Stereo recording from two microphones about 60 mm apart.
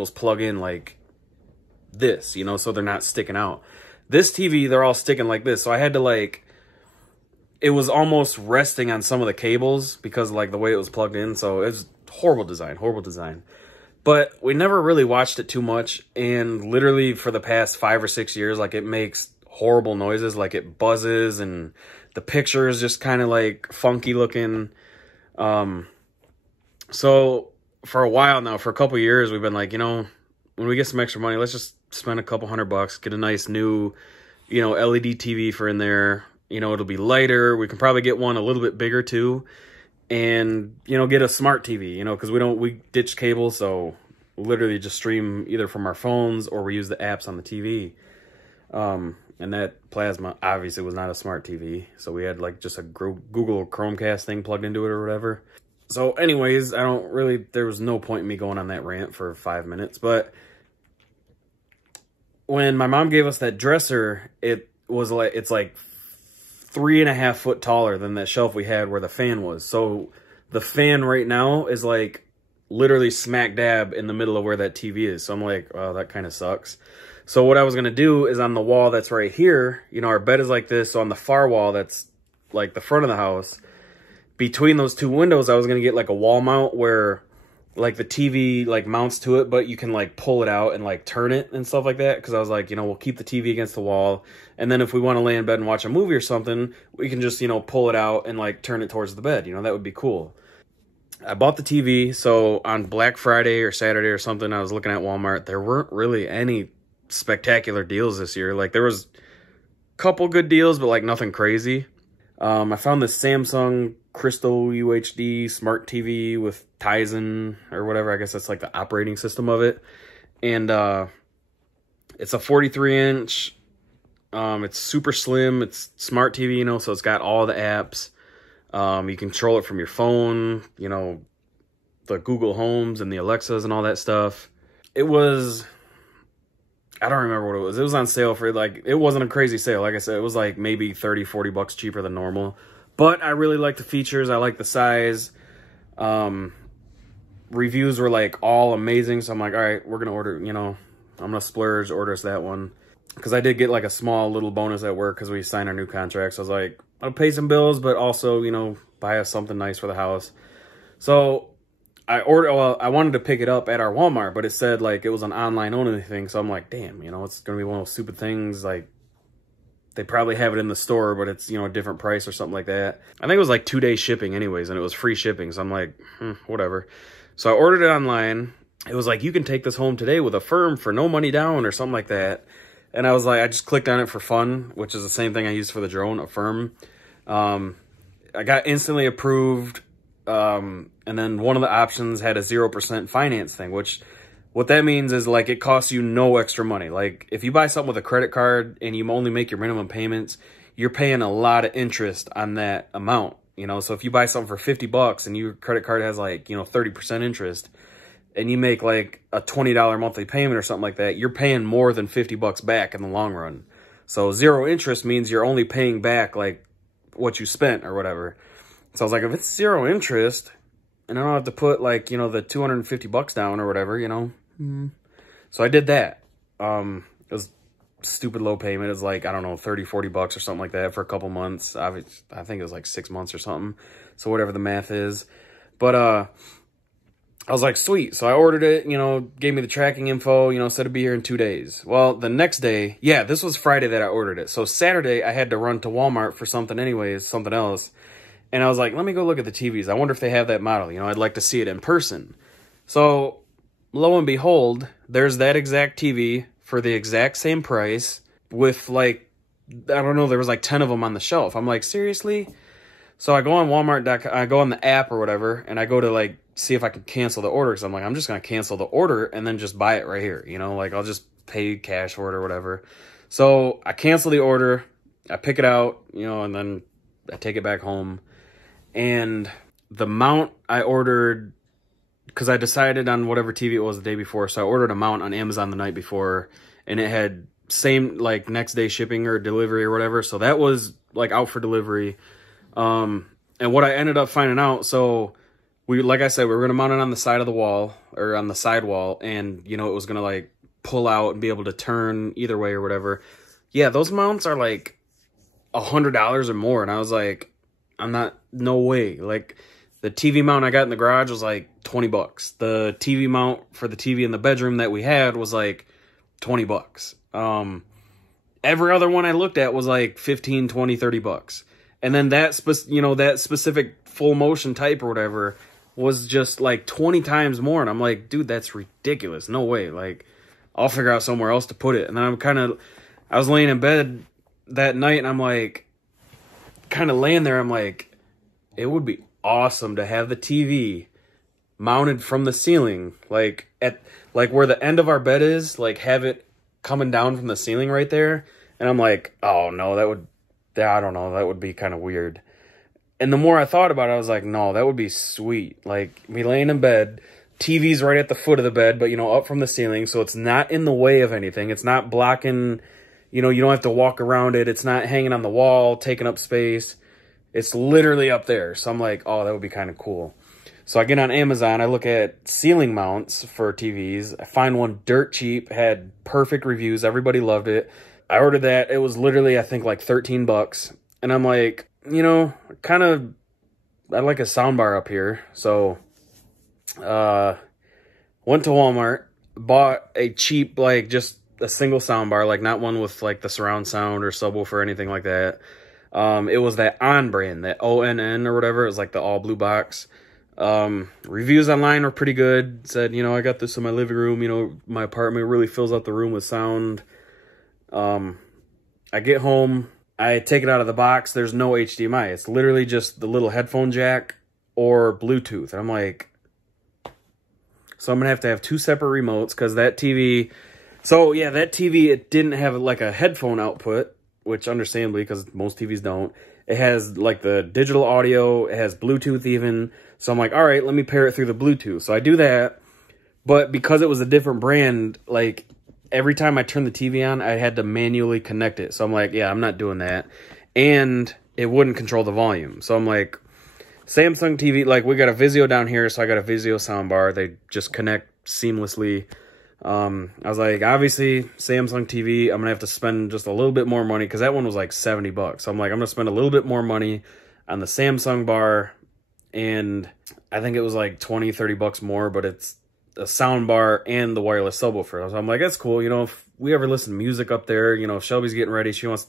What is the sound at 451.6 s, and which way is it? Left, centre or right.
Speech, right.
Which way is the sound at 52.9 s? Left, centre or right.
Centre.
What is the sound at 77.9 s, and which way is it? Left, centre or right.
Speech, right.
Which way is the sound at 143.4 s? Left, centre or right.
Right.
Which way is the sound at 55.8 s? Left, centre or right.
Right.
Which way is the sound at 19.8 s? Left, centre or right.
Centre.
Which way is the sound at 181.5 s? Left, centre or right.
Centre.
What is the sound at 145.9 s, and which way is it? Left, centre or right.
Speech, right.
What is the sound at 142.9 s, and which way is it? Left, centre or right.
Speech, right.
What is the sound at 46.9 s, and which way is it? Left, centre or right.
Speech, right.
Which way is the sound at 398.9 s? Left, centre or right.
Centre.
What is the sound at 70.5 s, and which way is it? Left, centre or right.
Speech, right.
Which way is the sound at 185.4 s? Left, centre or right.
Centre.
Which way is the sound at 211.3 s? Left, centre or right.
Centre.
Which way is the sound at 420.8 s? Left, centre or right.
Right.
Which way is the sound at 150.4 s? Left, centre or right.
Right.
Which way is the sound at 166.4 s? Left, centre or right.
Right.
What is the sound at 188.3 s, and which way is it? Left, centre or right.
Speech, right.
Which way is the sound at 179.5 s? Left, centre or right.
Right.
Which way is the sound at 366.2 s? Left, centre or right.
Right.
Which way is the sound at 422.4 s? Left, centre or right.
Right.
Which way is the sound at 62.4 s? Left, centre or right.
Right.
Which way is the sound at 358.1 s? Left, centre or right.
Right.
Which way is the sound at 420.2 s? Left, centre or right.
Centre.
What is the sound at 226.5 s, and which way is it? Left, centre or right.
Speech, right.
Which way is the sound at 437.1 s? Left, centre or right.
Centre.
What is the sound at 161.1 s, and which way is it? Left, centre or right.
Speech, right.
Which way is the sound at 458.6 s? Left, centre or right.
Right.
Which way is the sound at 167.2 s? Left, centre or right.
Right.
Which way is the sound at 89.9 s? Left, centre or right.
Right.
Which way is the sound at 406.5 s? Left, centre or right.
Right.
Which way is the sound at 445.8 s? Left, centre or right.
Centre.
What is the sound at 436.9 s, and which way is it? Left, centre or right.
Speech, right.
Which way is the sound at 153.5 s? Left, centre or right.
Centre.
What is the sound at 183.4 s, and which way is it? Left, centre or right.
Speech, centre.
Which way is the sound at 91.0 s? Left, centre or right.
Centre.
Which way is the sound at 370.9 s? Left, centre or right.
Centre.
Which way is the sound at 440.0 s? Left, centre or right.
Centre.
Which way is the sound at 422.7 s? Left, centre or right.
Centre.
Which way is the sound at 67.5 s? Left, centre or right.
Right.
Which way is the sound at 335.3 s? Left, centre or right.
Right.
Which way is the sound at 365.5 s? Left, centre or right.
Centre.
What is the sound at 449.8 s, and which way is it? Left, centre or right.
Speech, right.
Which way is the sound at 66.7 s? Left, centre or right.
Centre.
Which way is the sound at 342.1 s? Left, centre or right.
Centre.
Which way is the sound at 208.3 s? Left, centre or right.
Right.